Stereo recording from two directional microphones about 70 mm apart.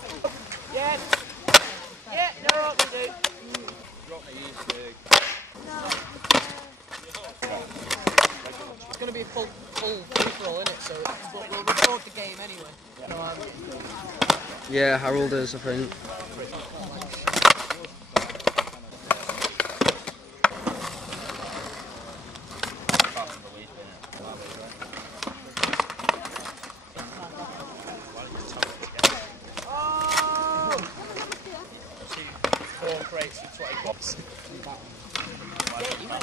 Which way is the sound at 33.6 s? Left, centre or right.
Right.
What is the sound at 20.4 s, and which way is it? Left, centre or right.
Chop, centre.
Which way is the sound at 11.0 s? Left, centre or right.
Right.